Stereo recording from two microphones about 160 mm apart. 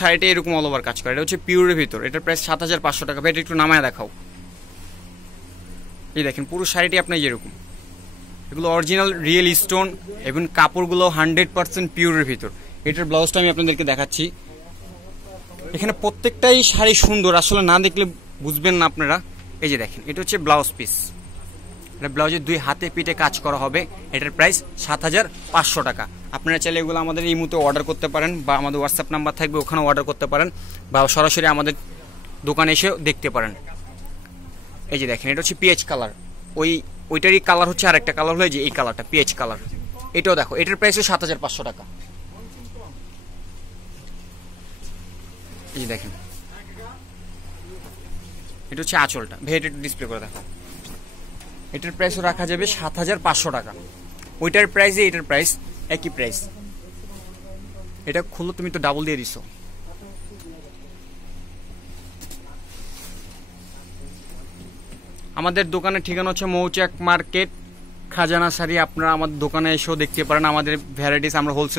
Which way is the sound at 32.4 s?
10° right (ahead or behind).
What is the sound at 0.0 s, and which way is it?
Speech, 5° right (ahead or behind).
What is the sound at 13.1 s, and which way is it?
Speech, 45° right (ahead or behind).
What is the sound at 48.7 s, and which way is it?
Speech, 5° right (ahead or behind).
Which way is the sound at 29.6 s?
15° left (ahead or behind).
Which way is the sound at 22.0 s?
15° right (ahead or behind).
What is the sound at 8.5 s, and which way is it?
Speech, 5° right (ahead or behind).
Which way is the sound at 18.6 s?
30° right (ahead or behind).